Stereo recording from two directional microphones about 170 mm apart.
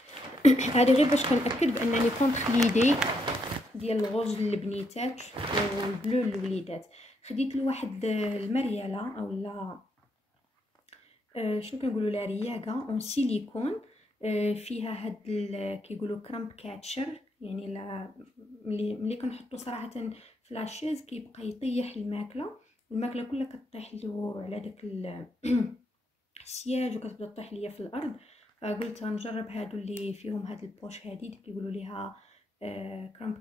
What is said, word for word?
هذه غير باش كنأكد بانني كونطخ ليدي ديال الغوج للبنيتات والبلو للوليدات. خديت له واحد المرياله اولا أه شنو كنقولوا لها رياقه اون سيليكون أه فيها هاد كيقولوا كرامب كاتشر، يعني لا ملي ملي كنحطو صراحه في لاشيز كيبقى يطيح الماكله، الماكله كلها كطيح له على داك السياج وكتبدا تطيح ليا في الارض. فقلت غنجرب هادو اللي فيهم هاد البوش هادي كيقولوا ليها أه كرامب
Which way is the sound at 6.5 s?
40° left (ahead or behind).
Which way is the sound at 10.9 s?
35° left (ahead or behind).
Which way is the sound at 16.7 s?
40° left (ahead or behind).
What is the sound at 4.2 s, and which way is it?
A woman's voice, 40° left (ahead or behind).